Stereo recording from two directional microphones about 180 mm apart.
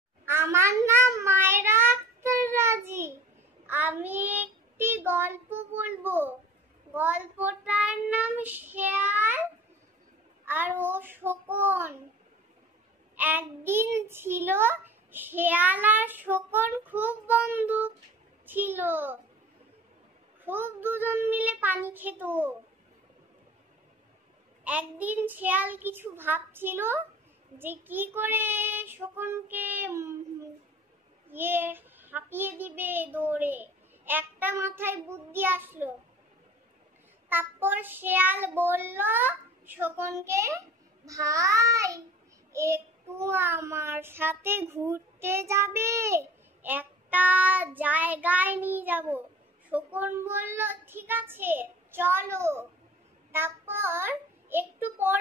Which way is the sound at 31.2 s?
10° right (ahead or behind).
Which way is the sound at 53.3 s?
15° right (ahead or behind).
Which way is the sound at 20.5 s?
10° right (ahead or behind).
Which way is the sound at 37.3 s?
10° right (ahead or behind).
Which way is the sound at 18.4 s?
10° right (ahead or behind).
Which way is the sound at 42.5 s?
15° right (ahead or behind).